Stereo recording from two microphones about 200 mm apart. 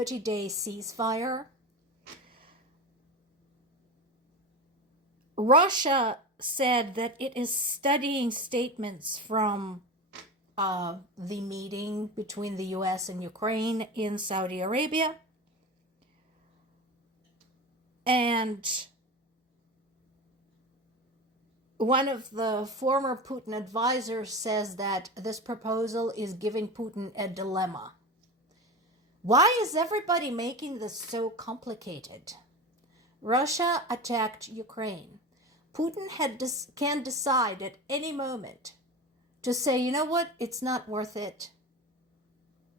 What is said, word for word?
thirty-day ceasefire. Russia said that it is studying statements from uh, the meeting between the U S and Ukraine in Saudi Arabia. And one of the former Putin advisors says that this proposal is giving Putin a dilemma. Why is everybody making this so complicated? Russia attacked Ukraine. Putin had dis- can decide at any moment to say, you know what, it's not worth it.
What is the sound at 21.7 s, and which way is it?
Speech, 25° right (ahead or behind).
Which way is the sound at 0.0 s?
15° right (ahead or behind).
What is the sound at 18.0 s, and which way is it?
A woman's voice, 25° right (ahead or behind).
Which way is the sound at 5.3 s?
25° right (ahead or behind).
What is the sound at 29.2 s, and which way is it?
Speech, 15° right (ahead or behind).